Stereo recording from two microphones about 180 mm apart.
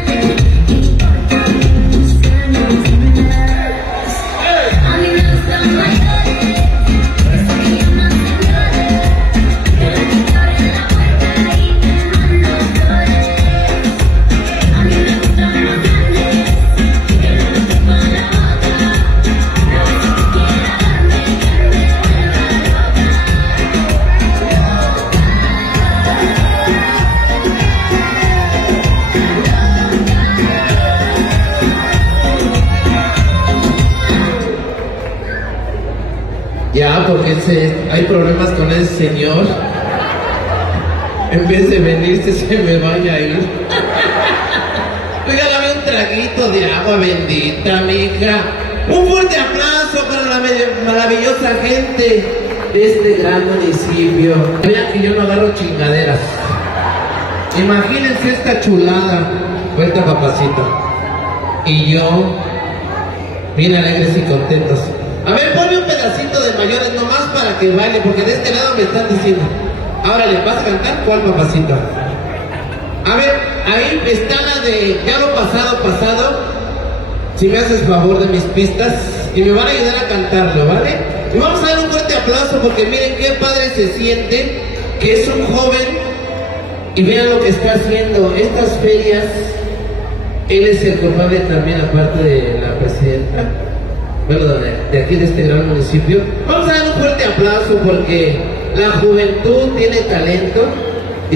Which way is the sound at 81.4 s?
80° right.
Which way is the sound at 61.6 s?
75° right (ahead or behind).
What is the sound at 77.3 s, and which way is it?
A woman's voice, 75° right (ahead or behind).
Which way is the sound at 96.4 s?
75° right (ahead or behind).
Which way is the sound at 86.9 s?
75° right (ahead or behind).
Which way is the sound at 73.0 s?
75° right (ahead or behind).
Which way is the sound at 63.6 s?
75° right (ahead or behind).